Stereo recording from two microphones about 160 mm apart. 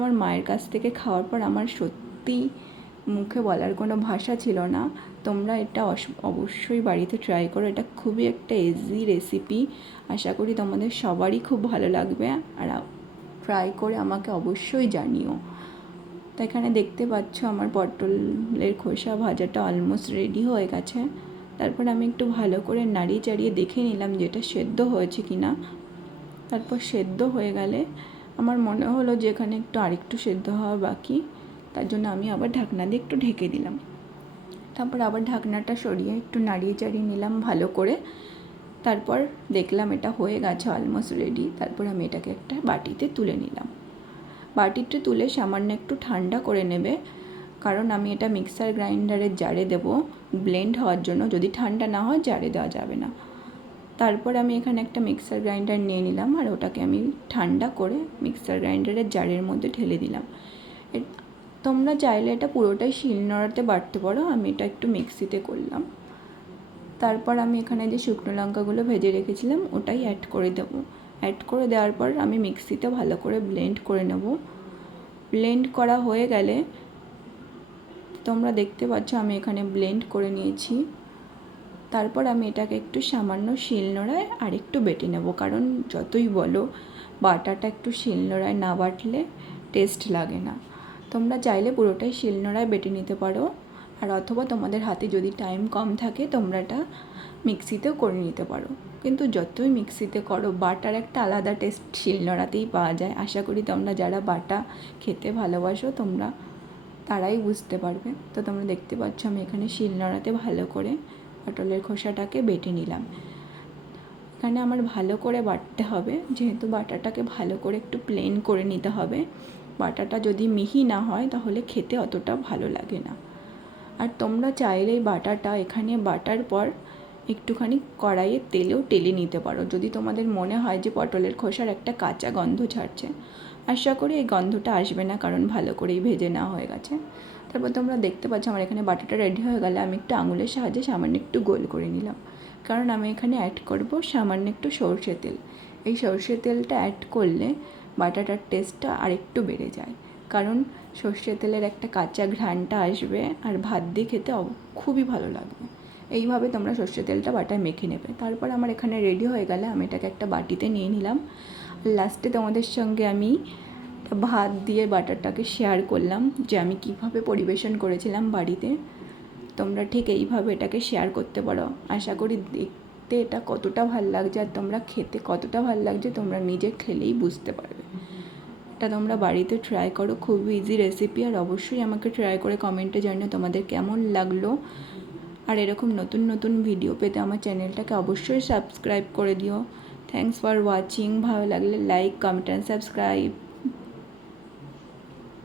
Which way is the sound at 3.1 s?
20° right (ahead or behind).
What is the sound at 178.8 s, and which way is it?
A woman's voice, 25° right (ahead or behind).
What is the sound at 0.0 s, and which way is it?
Speech, 35° right (ahead or behind).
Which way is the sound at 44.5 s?
30° right (ahead or behind).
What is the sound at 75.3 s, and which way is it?
A woman's voice, 35° right (ahead or behind).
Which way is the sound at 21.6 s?
35° right (ahead or behind).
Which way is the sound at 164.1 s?
20° right (ahead or behind).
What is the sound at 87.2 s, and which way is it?
A woman's voice, 30° right (ahead or behind).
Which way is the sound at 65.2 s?
30° right (ahead or behind).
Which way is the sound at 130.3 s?
25° right (ahead or behind).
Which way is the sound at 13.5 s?
25° right (ahead or behind).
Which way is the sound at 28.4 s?
25° right (ahead or behind).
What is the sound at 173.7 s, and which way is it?
A woman's voice, 20° right (ahead or behind).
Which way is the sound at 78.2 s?
35° right (ahead or behind).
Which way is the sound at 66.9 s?
25° right (ahead or behind).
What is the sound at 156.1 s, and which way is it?
A woman's voice, 20° right (ahead or behind).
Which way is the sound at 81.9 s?
25° right (ahead or behind).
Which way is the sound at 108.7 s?
25° right (ahead or behind).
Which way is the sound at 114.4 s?
30° right (ahead or behind).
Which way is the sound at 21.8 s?
35° right (ahead or behind).